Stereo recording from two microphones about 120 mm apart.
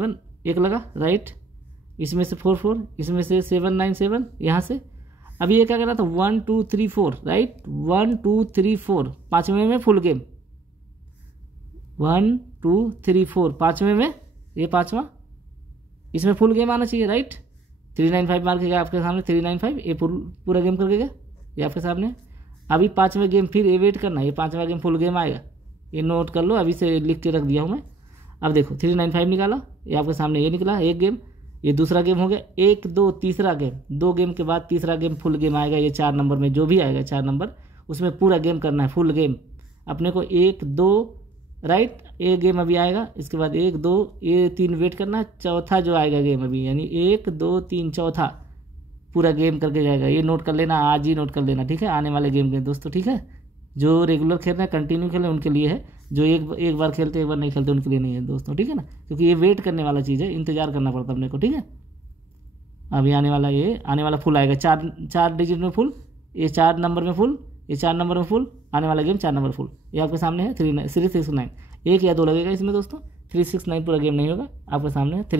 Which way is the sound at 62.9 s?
20° right (ahead or behind).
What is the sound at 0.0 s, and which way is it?
Speech, 15° right (ahead or behind).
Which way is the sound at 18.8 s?
15° right (ahead or behind).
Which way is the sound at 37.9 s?
20° right (ahead or behind).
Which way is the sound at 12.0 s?
20° right (ahead or behind).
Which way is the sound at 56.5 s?
20° right (ahead or behind).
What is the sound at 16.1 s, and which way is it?
Speech, 15° right (ahead or behind).